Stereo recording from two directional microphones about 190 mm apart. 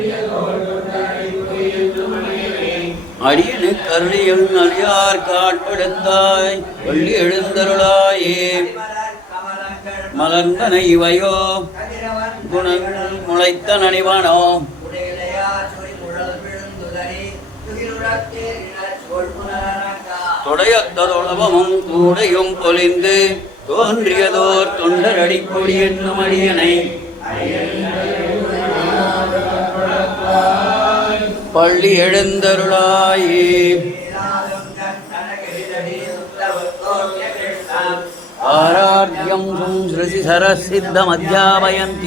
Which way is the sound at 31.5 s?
25° right (ahead or behind).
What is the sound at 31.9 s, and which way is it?
Mantra, 10° right (ahead or behind).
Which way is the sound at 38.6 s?
15° right (ahead or behind).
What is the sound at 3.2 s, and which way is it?
Chant, 5° left (ahead or behind).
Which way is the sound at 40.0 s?
10° right (ahead or behind).